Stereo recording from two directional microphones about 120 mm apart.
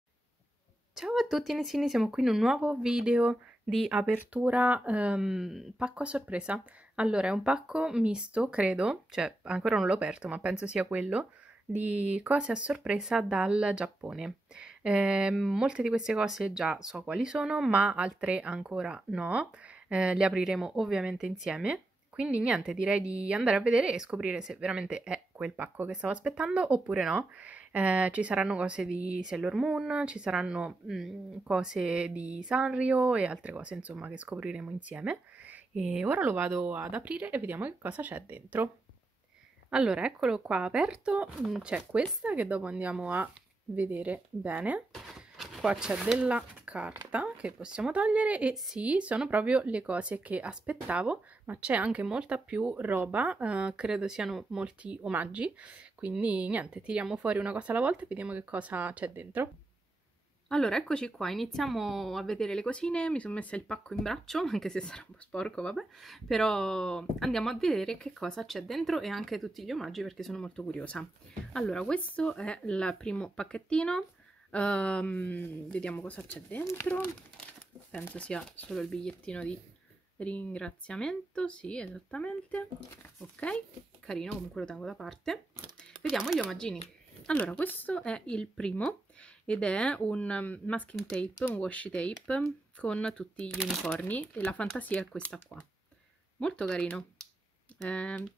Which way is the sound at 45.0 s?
Centre (ahead or behind).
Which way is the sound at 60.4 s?
5° left (ahead or behind).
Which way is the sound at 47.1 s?
10° right (ahead or behind).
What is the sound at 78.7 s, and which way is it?
Speech, 5° left (ahead or behind).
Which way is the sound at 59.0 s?
15° right (ahead or behind).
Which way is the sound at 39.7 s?
5° right (ahead or behind).